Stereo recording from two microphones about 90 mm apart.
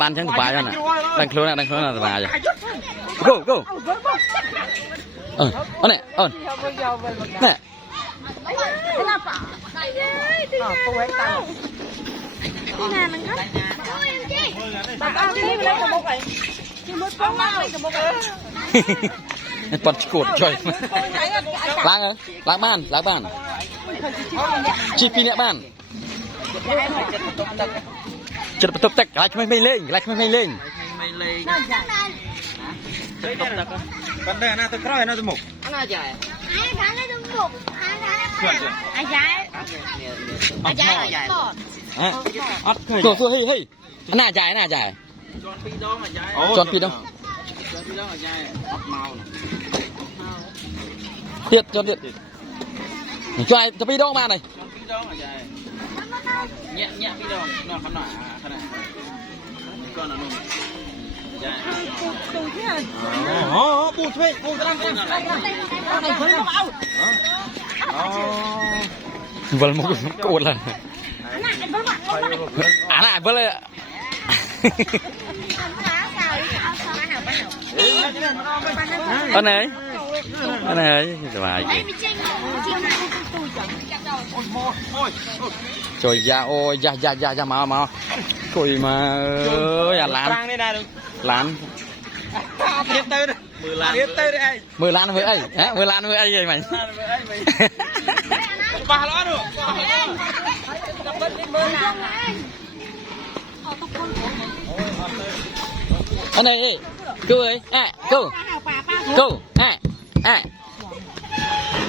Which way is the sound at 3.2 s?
25° left (ahead or behind).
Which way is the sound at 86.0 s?
40° left (ahead or behind).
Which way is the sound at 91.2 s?
25° left (ahead or behind).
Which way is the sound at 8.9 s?
20° left (ahead or behind).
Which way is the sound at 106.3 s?
80° left.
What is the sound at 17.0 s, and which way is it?
Speech, centre (ahead or behind).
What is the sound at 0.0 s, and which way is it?
A man's voice, 25° left (ahead or behind).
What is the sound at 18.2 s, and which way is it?
A man's voice, 30° left (ahead or behind).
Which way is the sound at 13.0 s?
15° left (ahead or behind).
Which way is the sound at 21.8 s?
50° left (ahead or behind).